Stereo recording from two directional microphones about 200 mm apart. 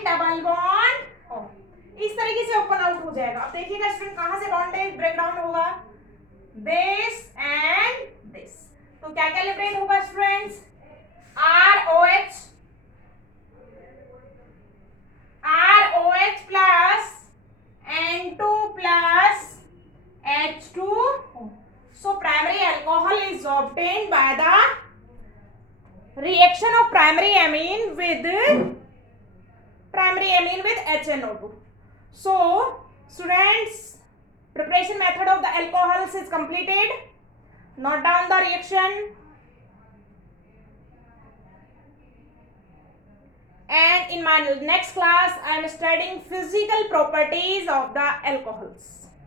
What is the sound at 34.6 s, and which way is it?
A woman's voice, 20° right (ahead or behind).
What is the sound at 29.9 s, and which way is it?
A child's voice, 15° right (ahead or behind).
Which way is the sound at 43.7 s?
15° right (ahead or behind).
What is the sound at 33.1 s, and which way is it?
A woman's voice, 15° right (ahead or behind).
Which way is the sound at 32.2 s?
20° right (ahead or behind).